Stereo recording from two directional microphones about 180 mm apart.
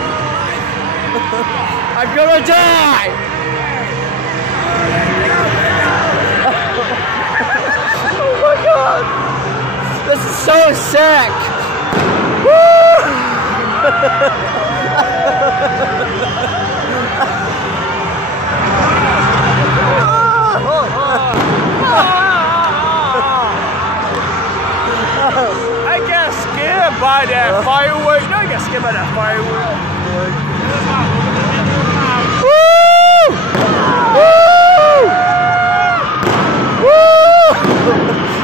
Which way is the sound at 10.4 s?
35° right (ahead or behind).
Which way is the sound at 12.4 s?
15° right (ahead or behind).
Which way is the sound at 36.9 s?
20° right (ahead or behind).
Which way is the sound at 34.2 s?
20° right (ahead or behind).